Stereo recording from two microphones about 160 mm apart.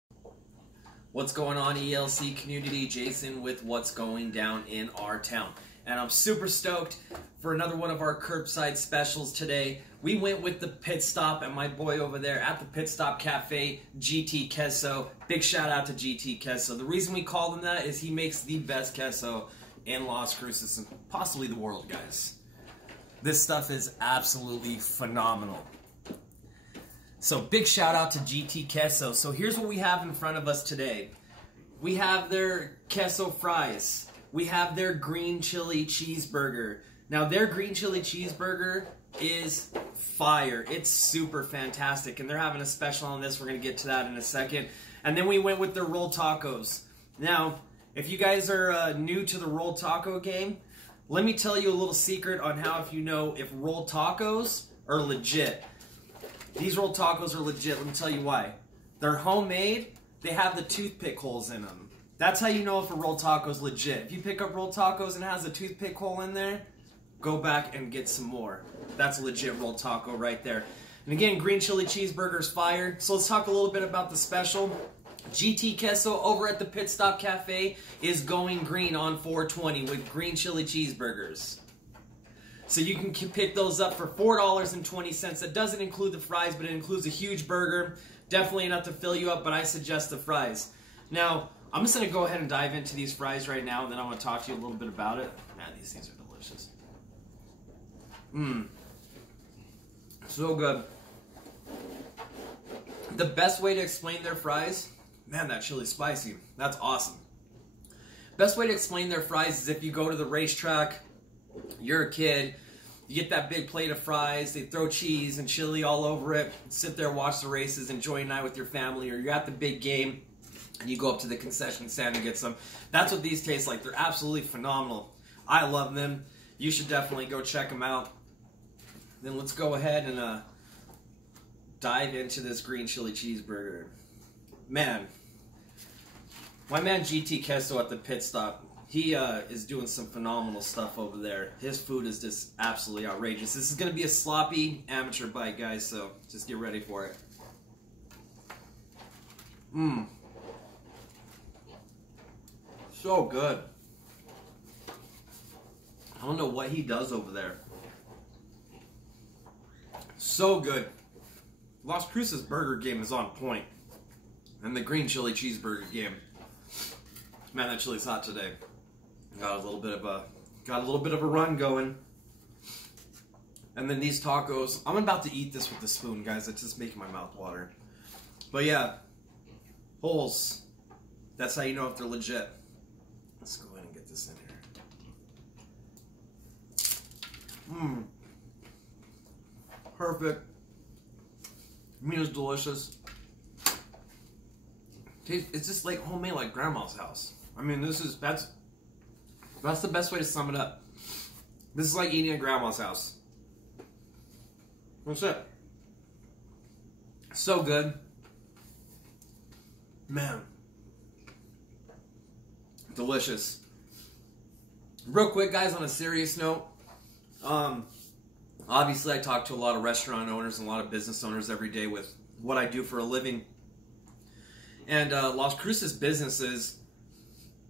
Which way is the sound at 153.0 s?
5° left (ahead or behind).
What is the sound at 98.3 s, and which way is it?
Speech, 5° left (ahead or behind).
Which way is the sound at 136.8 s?
Centre (ahead or behind).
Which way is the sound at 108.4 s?
5° left (ahead or behind).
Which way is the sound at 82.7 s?
5° left (ahead or behind).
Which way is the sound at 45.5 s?
10° left (ahead or behind).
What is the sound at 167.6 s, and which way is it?
Speech, 10° left (ahead or behind).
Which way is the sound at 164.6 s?
5° left (ahead or behind).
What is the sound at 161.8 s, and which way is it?
Speech, 5° left (ahead or behind).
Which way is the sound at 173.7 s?
5° left (ahead or behind).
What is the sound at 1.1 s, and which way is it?
Speech, 5° left (ahead or behind).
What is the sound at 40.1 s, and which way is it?
Speech, 5° left (ahead or behind).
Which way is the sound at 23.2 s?
20° left (ahead or behind).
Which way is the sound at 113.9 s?
5° left (ahead or behind).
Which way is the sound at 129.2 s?
5° left (ahead or behind).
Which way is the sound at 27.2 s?
20° left (ahead or behind).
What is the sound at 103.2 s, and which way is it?
Speech, 5° left (ahead or behind).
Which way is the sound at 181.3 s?
5° left (ahead or behind).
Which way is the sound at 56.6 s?
10° left (ahead or behind).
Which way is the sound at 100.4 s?
5° left (ahead or behind).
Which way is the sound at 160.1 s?
5° left (ahead or behind).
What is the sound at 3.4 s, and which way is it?
Speech, 5° left (ahead or behind).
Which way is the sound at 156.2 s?
5° left (ahead or behind).